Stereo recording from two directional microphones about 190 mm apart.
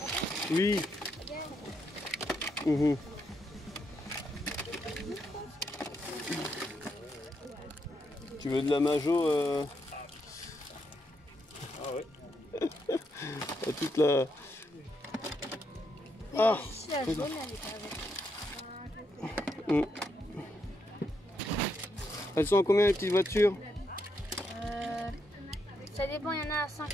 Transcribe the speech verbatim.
Oui. Mmh. Tu veux de la majo euh... Ah ouais. Toute la... Ah la jaune, elle est pas avec. Mmh. Elles sont à combien les petites voitures? euh, Ça dépend, il y en a à cinq.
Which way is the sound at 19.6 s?
5° left (ahead or behind).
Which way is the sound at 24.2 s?
Centre (ahead or behind).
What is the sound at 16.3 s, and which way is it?
Speech, 10° left (ahead or behind).